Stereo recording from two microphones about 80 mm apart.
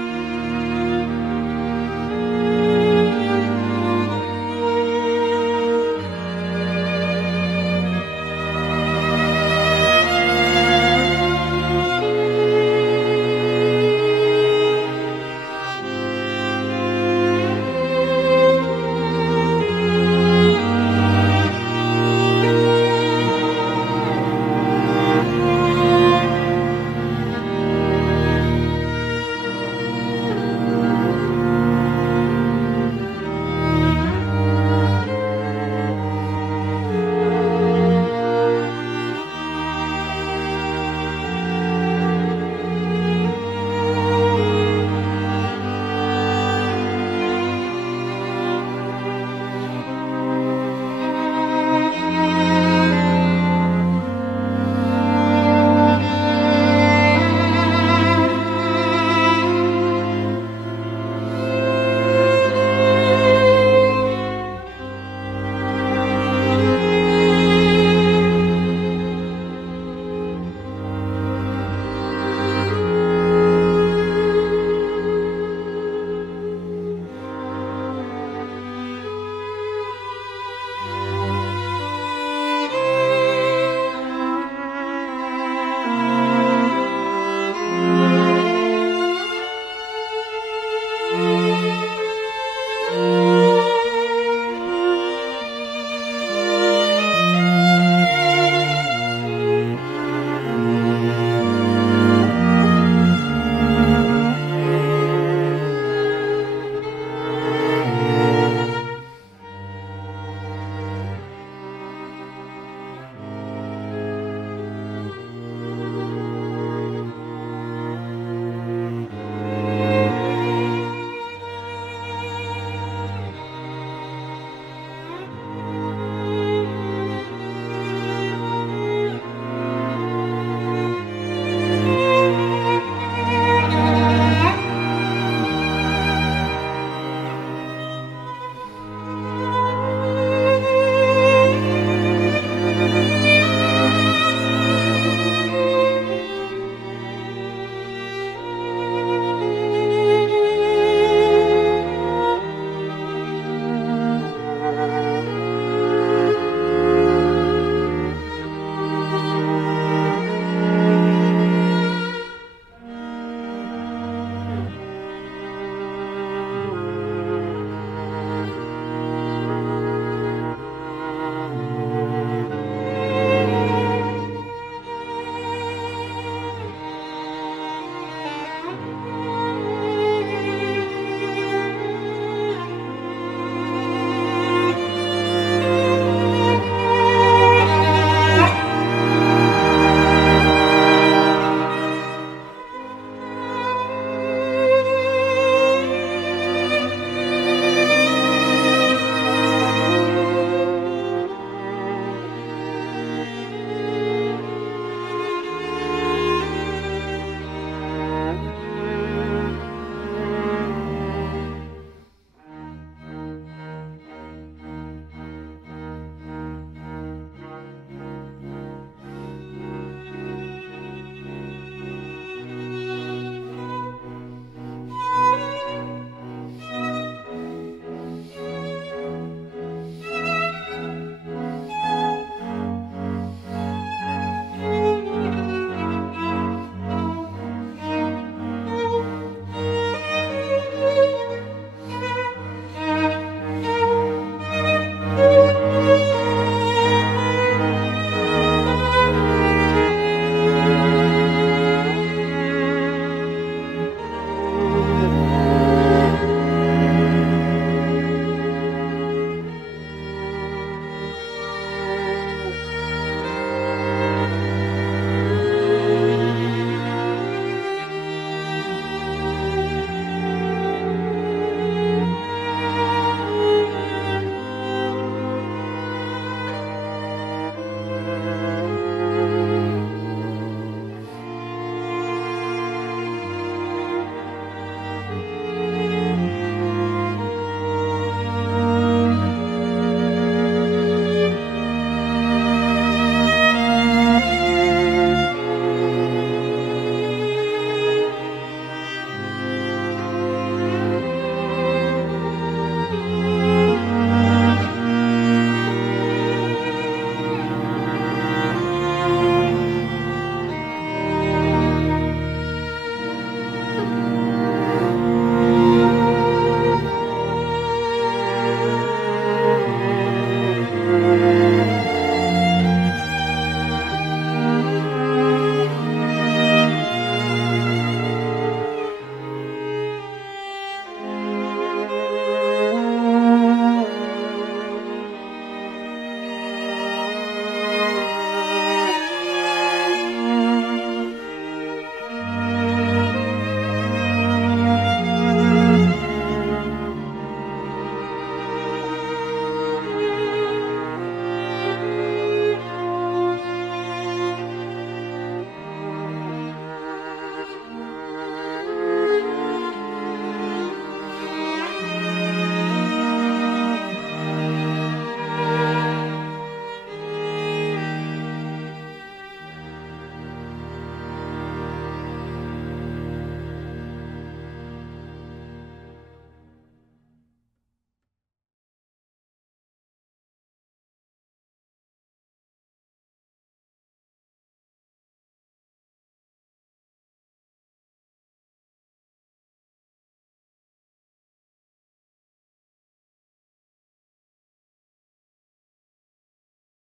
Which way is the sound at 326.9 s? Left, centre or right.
Centre.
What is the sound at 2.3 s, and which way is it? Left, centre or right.
Music, centre.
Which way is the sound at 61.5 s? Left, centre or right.
Centre.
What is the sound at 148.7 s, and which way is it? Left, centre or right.
Music, centre.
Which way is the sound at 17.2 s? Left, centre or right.
Centre.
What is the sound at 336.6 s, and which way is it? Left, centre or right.
Music, centre.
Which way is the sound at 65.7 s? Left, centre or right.
Centre.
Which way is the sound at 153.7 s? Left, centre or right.
Centre.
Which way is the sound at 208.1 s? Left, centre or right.
Centre.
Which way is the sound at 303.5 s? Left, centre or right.
Centre.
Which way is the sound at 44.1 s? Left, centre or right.
Centre.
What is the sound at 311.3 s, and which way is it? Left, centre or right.
Music, centre.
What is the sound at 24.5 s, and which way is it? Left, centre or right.
Music, centre.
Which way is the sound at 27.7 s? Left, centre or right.
Centre.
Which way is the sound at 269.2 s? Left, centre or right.
Centre.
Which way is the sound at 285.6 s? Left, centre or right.
Centre.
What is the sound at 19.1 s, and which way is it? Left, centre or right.
Music, centre.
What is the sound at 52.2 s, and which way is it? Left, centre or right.
Music, centre.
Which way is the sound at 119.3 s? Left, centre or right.
Centre.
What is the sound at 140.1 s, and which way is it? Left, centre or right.
Music, centre.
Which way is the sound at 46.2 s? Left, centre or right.
Centre.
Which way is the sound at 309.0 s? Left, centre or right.
Centre.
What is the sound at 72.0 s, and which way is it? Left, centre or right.
Music, centre.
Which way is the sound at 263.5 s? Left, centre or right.
Centre.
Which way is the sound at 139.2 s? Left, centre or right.
Centre.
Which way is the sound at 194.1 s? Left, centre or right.
Centre.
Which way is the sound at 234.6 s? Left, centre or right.
Centre.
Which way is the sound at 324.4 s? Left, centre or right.
Centre.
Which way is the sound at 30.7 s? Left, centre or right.
Centre.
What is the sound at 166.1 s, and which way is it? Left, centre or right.
Music, centre.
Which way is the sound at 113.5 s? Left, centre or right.
Centre.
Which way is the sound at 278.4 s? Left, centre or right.
Right.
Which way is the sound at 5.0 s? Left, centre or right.
Centre.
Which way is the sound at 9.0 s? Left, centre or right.
Centre.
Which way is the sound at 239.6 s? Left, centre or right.
Centre.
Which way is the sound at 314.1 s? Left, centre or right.
Centre.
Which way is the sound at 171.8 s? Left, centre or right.
Centre.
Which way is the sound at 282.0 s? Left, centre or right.
Centre.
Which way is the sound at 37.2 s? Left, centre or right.
Centre.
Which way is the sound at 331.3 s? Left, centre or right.
Centre.